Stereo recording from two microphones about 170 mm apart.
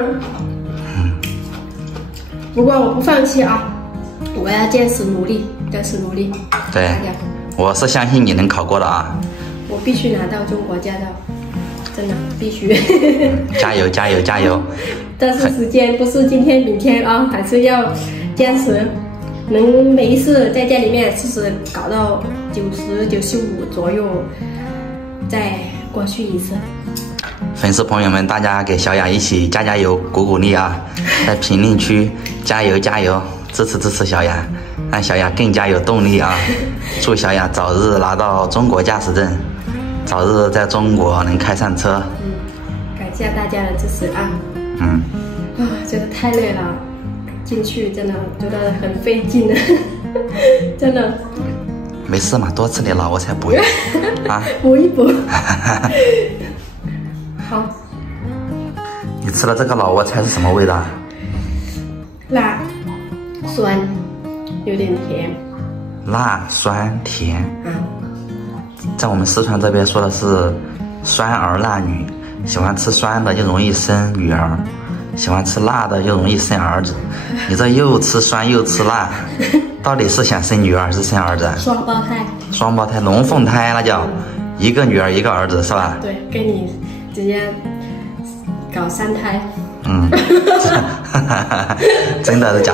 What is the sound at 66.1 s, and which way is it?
Speech, 10° left (ahead or behind).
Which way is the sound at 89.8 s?
5° left (ahead or behind).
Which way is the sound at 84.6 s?
5° left (ahead or behind).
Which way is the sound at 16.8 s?
Centre (ahead or behind).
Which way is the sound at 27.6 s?
Centre (ahead or behind).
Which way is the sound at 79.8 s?
5° left (ahead or behind).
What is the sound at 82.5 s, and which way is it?
Speech, 5° left (ahead or behind).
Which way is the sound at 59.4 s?
5° left (ahead or behind).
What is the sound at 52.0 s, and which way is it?
Speech, centre (ahead or behind).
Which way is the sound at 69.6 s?
10° left (ahead or behind).